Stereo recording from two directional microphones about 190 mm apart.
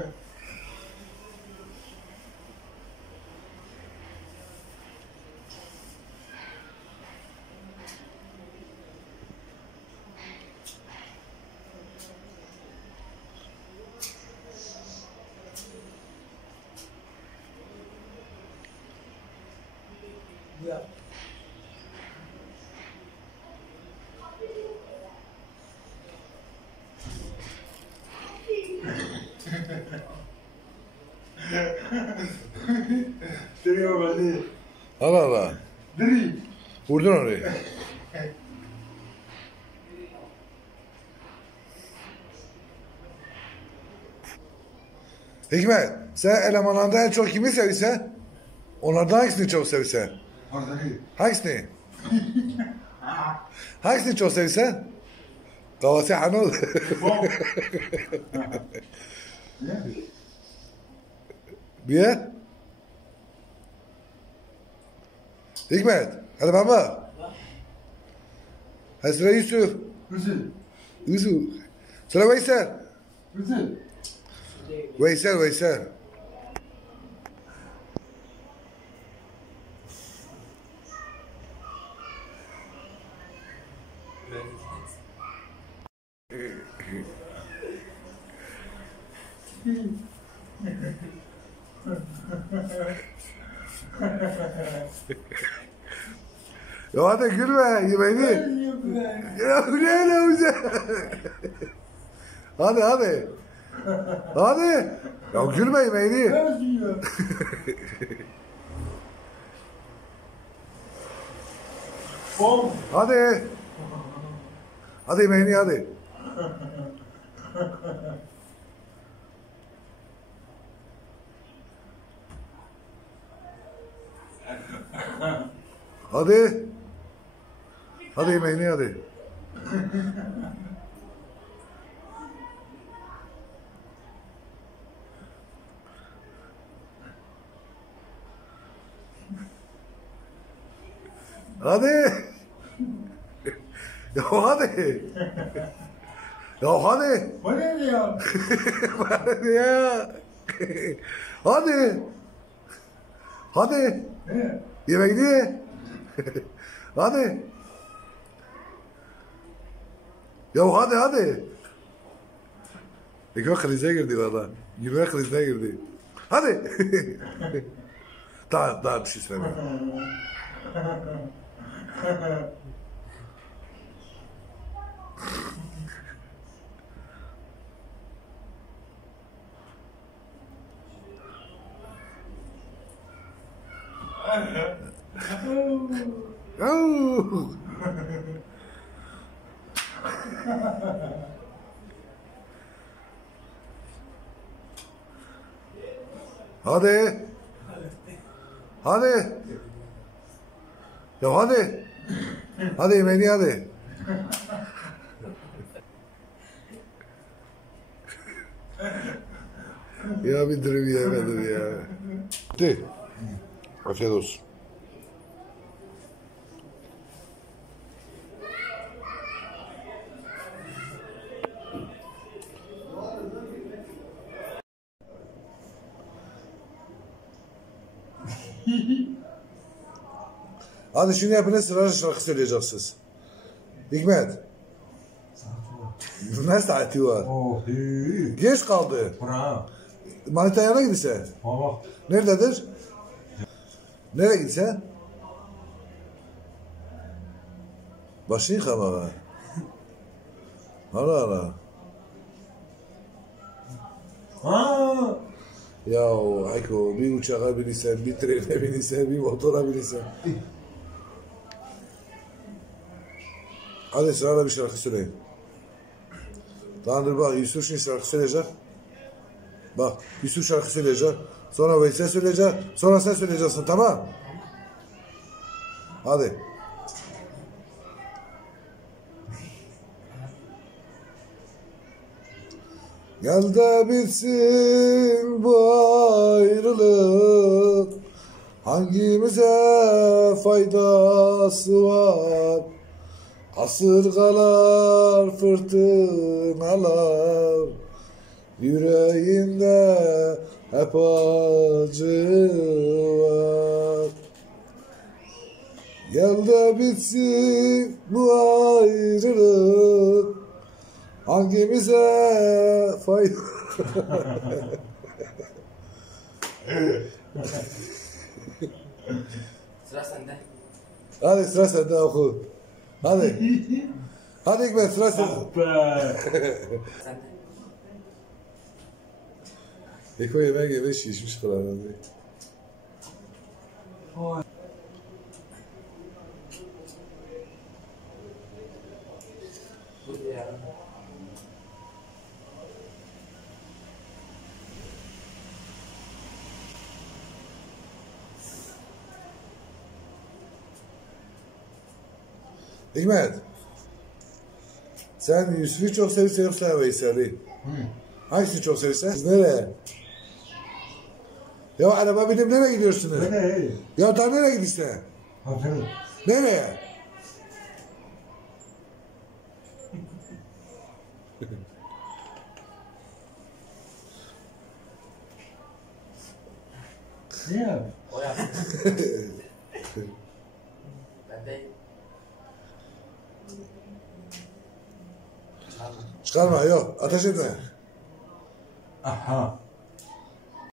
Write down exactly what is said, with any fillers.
Yeah. Allah Allah. Vurdun orayı. Hikmet, sen elemanlardan en çok kimi seviyorsun? Onlardan hangisini çok seviyorsun? Hangisini? Hangisini çok seviyorsun? Kavasi Hanul. Bir? Hikmet, hadi baba. Hadi Yusuf. Yusuf. Yusuf. Sıra Veysel. Yusuf. Veysel, Veysel. Ya hadi gülme, yemeğini. Ya ne ne güzel. Hadi hadi. Hadi. Ya gülme yemeğini. Hadi. Hadi yemeğini hadi. Hadi. Hadi yemeğini hadi. Hadi. Ya hadi. Ya hadi. Bana ne ya? Bana ne ya? Hadi. Hadi. Ne? Yemeğini. Hadi. Ya hadi hadi. Ekmek krize girdi valla. Yemek krizine girdi. Hadi. Daha daha bir şey söyleme. Oh. Hadi. Hadi. Ya hadi. Hadi yemeğini hadi. Ya bir dur bir yemedir ya. Bitti. Afiyet olsun. Hadi şimdi hepiniz sırayla şarkı söyleyeceksiniz. Hikmet. Ne saati var? Oh, geç kaldı. Bravo. Manita yana gidilse. Oh. Nerededir? Nereye gidilse? Başını yıkamaya. Allah Allah. Aa. Ya Ayko, bir uçağa binirsen, bir trene binirsen, bir motora binirsen. Hadi sırayla bir şarkı söyleyin. Tanrı bak, Yusuf şimdi şarkı söyleyecek. Bak, Yusuf şarkı söyleyecek. Sonra Veysel söyleyecek. Sonra sen söyleyeceksin, tamam? Hadi. Gel de bitsin bu ayrılık, hangimize faydası var? Asırgalar, fırtınalar, yüreğimde hep acı var. Gel de bitsin bu ayrılık, hangimize fayda... Sıra sende. Hadi sıra sende oku. Hadi. Hadi Hikmet sıra sende. Eko yemeğe gibi şişmiş falan. Hikmet, sen Yusuf'u çok seversen yoksa Veysel'i? Hangisini çok seversen? Siz nereye? Ya araba binip nereye gidiyorsunuz? Nereye? Ya daha nereye gidiyorsun? Aferin. Nereye? Niye? O yaptı. Ben değil. Çıkarma yok, ateş etme. Aha.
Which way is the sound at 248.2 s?
15° right (ahead or behind).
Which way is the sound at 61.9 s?
5° left (ahead or behind).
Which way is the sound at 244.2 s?
15° right (ahead or behind).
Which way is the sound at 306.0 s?
25° right (ahead or behind).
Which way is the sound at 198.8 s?
15° left (ahead or behind).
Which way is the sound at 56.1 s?
15° left (ahead or behind).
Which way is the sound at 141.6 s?
15° left (ahead or behind).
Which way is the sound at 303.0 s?
20° right (ahead or behind).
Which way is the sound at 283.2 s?
20° right (ahead or behind).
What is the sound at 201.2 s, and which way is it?
A man's voice, 20° left (ahead or behind).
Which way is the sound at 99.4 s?
15° left (ahead or behind).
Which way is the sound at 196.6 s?
15° left (ahead or behind).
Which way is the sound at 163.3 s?
10° left (ahead or behind).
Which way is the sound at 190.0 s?
20° left (ahead or behind).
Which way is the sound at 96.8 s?
15° left (ahead or behind).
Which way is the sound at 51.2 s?
15° left (ahead or behind).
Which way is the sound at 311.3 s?
25° right (ahead or behind).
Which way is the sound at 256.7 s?
25° right (ahead or behind).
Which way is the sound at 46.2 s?
15° left (ahead or behind).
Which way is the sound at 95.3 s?
10° left (ahead or behind).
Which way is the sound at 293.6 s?
25° right (ahead or behind).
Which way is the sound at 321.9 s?
25° right (ahead or behind).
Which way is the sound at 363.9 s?
30° right (ahead or behind).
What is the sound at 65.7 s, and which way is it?
A man's voice, 15° left (ahead or behind).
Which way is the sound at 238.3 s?
15° right (ahead or behind).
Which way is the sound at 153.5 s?
15° left (ahead or behind).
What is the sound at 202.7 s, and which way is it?
A man's voice, 15° left (ahead or behind).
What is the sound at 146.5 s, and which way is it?
Speech, 20° left (ahead or behind).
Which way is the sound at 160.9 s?
15° left (ahead or behind).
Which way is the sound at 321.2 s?
20° right (ahead or behind).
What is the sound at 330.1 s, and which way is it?
A man's voice, 25° right (ahead or behind).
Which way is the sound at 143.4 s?
15° left (ahead or behind).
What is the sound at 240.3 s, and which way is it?
Speech, 15° right (ahead or behind).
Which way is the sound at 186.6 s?
20° left (ahead or behind).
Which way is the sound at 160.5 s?
15° left (ahead or behind).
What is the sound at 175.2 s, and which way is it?
Speech, 15° left (ahead or behind).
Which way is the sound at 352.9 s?
20° right (ahead or behind).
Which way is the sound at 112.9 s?
15° left (ahead or behind).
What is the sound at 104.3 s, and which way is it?
A man's voice, 15° left (ahead or behind).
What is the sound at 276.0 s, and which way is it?
Speech, 20° right (ahead or behind).